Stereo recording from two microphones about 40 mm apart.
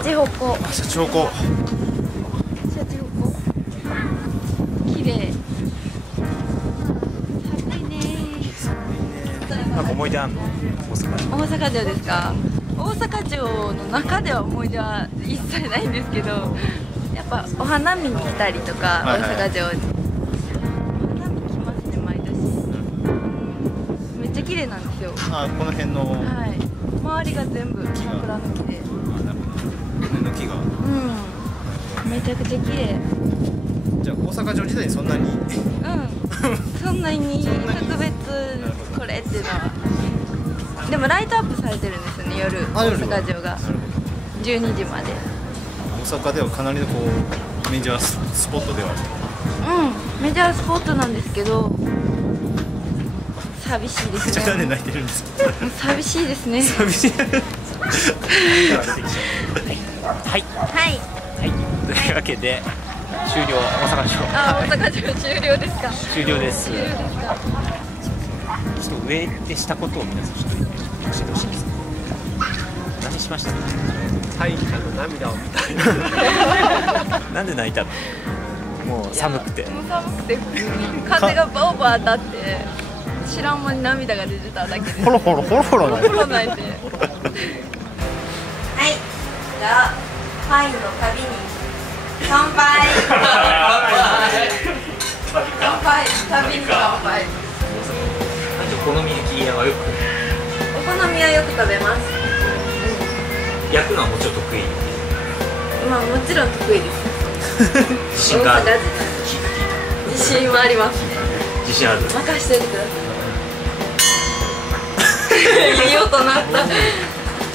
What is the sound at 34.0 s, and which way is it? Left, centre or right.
Speech, centre.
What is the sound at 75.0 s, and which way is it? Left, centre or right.
Speech, centre.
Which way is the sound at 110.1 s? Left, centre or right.
Centre.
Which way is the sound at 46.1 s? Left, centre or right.
Centre.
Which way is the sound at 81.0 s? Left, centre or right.
Right.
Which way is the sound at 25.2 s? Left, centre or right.
Centre.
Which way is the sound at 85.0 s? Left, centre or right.
Centre.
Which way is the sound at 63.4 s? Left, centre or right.
Left.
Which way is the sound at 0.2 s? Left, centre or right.
Centre.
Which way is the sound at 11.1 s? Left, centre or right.
Centre.